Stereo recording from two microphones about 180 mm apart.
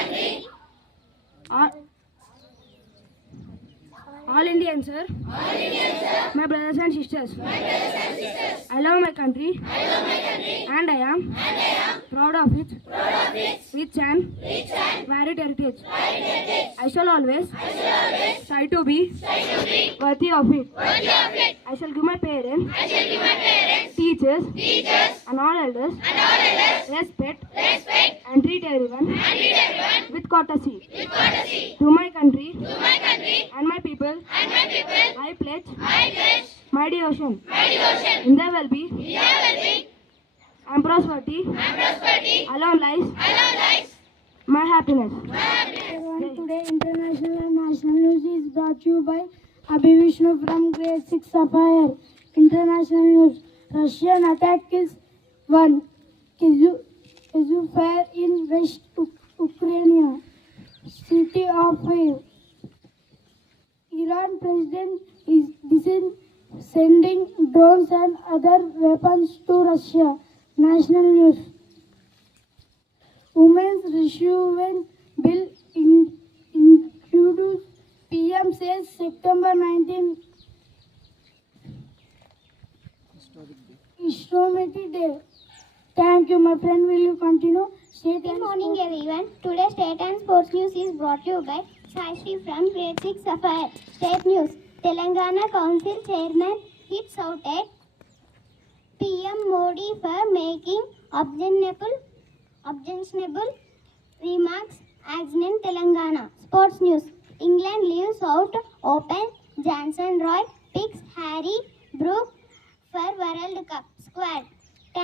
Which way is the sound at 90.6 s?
30° left (ahead or behind).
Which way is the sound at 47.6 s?
55° left (ahead or behind).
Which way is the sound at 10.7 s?
65° left (ahead or behind).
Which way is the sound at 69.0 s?
30° left (ahead or behind).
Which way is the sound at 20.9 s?
60° right (ahead or behind).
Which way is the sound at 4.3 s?
70° left (ahead or behind).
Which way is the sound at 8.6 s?
65° left (ahead or behind).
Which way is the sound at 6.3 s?
70° left (ahead or behind).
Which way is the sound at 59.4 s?
30° left (ahead or behind).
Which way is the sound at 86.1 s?
30° left (ahead or behind).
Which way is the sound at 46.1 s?
40° left (ahead or behind).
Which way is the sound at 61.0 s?
35° left (ahead or behind).